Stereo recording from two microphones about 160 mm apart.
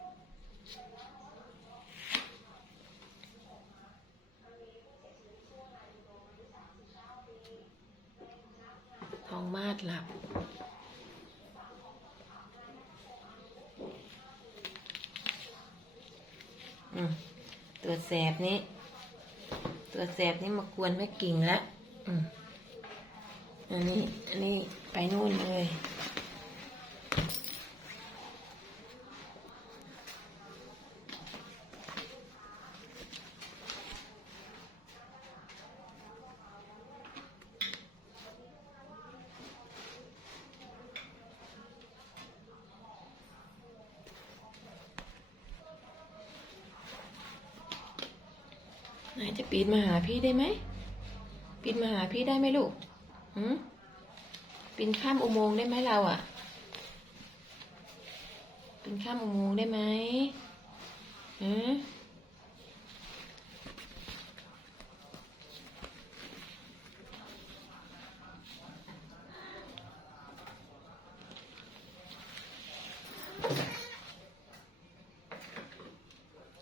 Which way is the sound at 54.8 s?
Centre (ahead or behind).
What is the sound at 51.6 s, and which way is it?
Speech, centre (ahead or behind).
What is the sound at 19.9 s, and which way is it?
Speech, 10° right (ahead or behind).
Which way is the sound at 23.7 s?
20° right (ahead or behind).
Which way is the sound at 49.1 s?
Centre (ahead or behind).